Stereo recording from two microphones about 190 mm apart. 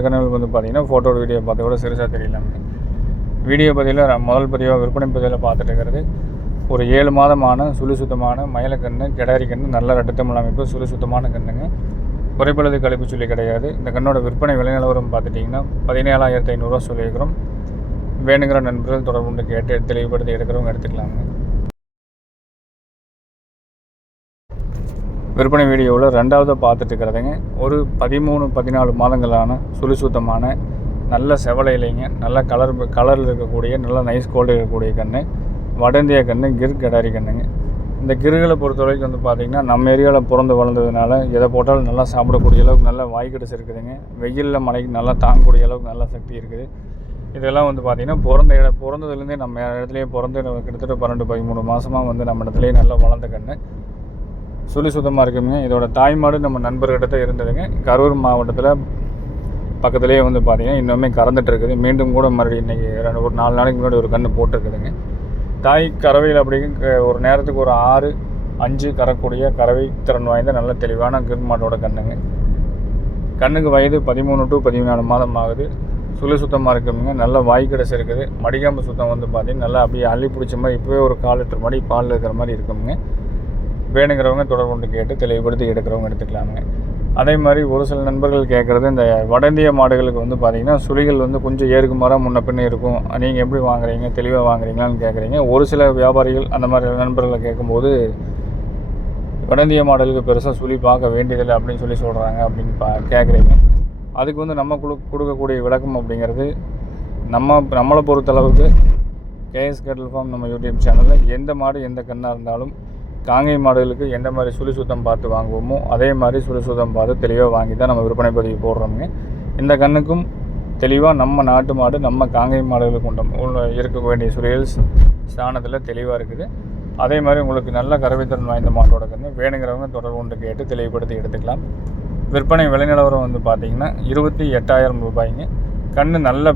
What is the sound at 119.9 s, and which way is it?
Speech, 30° left (ahead or behind).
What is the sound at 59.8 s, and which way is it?
Speech, 20° left (ahead or behind).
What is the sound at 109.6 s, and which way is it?
Speech, 20° left (ahead or behind).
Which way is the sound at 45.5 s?
5° left (ahead or behind).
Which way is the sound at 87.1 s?
10° left (ahead or behind).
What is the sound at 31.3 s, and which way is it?
Speech, centre (ahead or behind).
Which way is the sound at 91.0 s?
15° left (ahead or behind).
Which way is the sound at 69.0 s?
30° left (ahead or behind).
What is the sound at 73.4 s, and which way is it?
Speech, 15° left (ahead or behind).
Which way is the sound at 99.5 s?
25° left (ahead or behind).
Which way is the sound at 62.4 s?
15° left (ahead or behind).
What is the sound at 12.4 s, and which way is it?
A man's voice, 5° right (ahead or behind).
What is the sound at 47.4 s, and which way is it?
Speech, 5° right (ahead or behind).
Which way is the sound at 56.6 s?
5° right (ahead or behind).